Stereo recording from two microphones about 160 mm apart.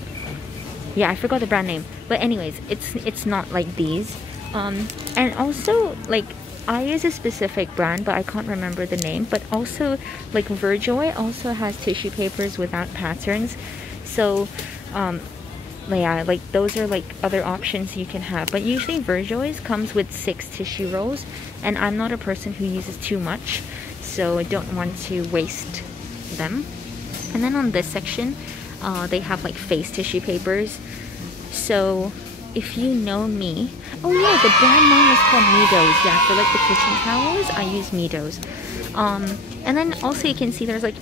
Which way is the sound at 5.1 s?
10° right (ahead or behind).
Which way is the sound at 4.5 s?
30° right (ahead or behind).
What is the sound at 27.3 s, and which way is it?
Speech, 5° right (ahead or behind).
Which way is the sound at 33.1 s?
5° right (ahead or behind).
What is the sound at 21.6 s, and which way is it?
Speech, 5° right (ahead or behind).